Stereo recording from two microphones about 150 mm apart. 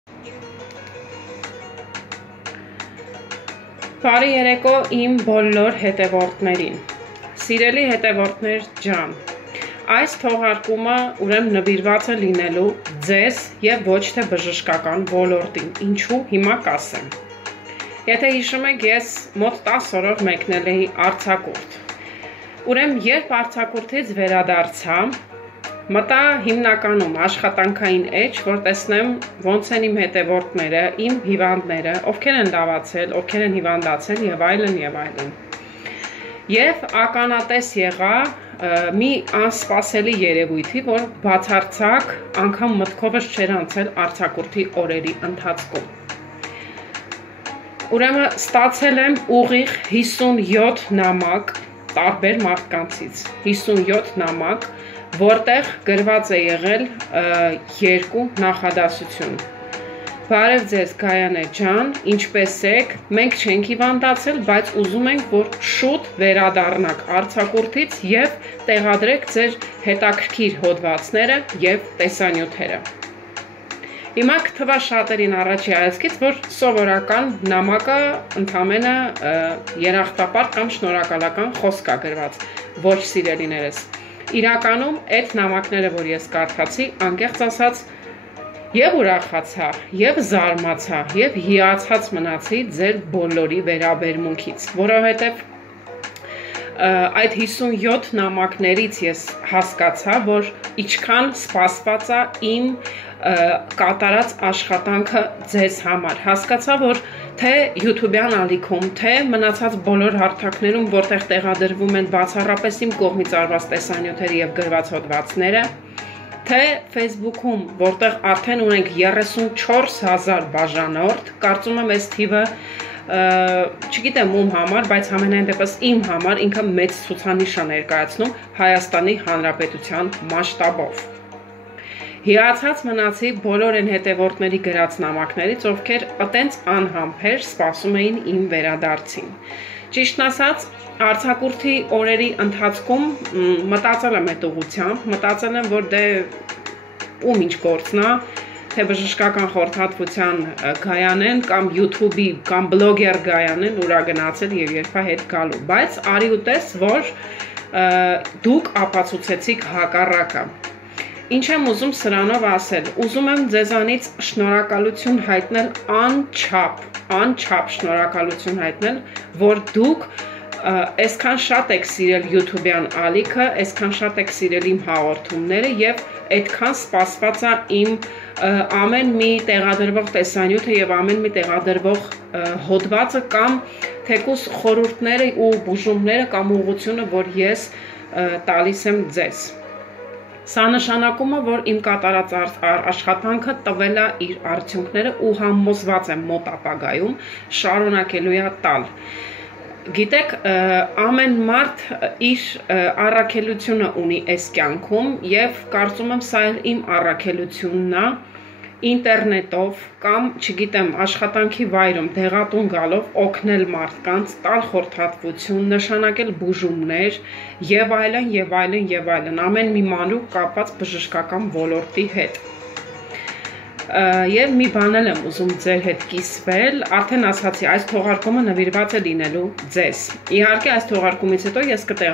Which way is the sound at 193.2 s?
35° right (ahead or behind).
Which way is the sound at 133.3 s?
60° left (ahead or behind).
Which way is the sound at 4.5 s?
40° left (ahead or behind).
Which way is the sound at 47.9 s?
50° left (ahead or behind).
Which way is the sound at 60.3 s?
45° left (ahead or behind).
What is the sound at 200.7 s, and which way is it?
Speech, 35° right (ahead or behind).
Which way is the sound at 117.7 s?
50° left (ahead or behind).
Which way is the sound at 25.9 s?
45° left (ahead or behind).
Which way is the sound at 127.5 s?
50° left (ahead or behind).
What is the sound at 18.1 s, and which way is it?
Speech, 45° left (ahead or behind).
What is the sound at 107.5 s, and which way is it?
Speech, 50° left (ahead or behind).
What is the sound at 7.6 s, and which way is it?
Speech, 50° left (ahead or behind).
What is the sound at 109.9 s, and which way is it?
Speech, 65° left (ahead or behind).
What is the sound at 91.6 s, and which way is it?
Speech, 50° left (ahead or behind).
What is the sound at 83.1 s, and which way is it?
Speech, 45° left (ahead or behind).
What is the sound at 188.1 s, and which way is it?
Speech, 35° right (ahead or behind).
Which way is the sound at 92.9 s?
50° left (ahead or behind).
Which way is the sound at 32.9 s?
35° right (ahead or behind).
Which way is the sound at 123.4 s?
55° left (ahead or behind).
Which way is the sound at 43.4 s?
50° left (ahead or behind).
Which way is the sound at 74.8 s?
50° left (ahead or behind).